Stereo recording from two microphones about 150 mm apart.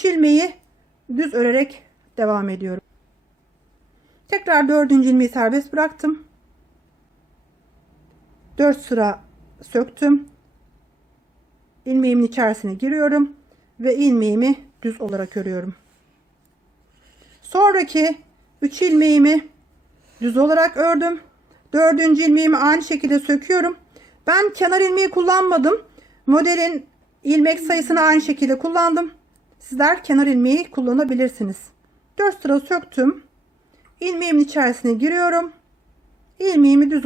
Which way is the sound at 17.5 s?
25° right (ahead or behind).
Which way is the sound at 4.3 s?
25° right (ahead or behind).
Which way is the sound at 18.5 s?
25° right (ahead or behind).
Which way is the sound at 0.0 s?
25° right (ahead or behind).